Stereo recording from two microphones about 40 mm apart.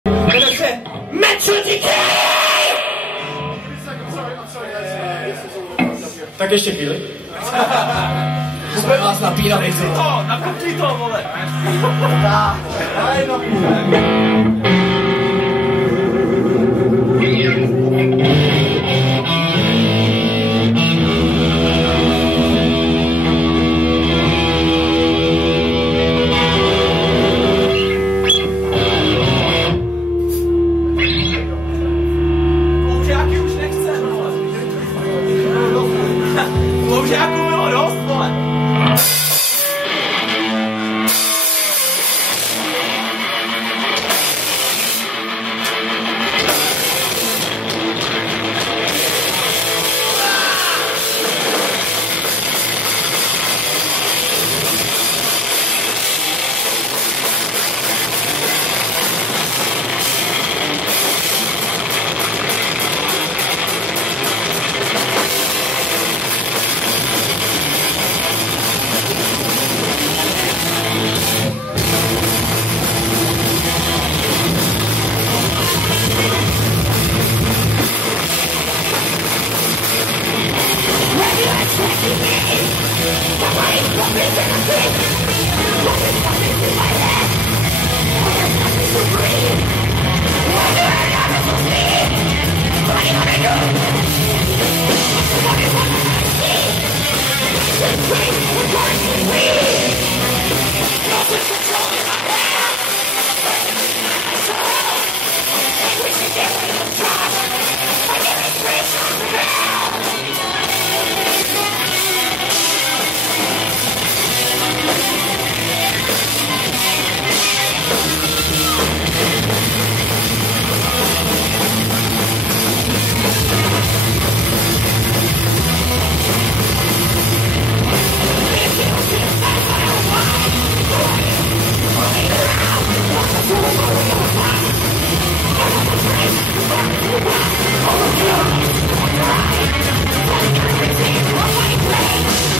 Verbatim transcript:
Gonna say, Metro D K! I'm sorry, I'm sorry, guys. Tak ještě chvíli. Jsme vás napínali, co? To, nakupni to, vole. Tak, ale no.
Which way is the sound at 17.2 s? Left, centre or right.
Right.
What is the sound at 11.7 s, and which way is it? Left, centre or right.
Music, right.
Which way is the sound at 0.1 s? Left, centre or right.
Right.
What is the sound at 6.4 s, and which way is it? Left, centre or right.
A man's voice, right.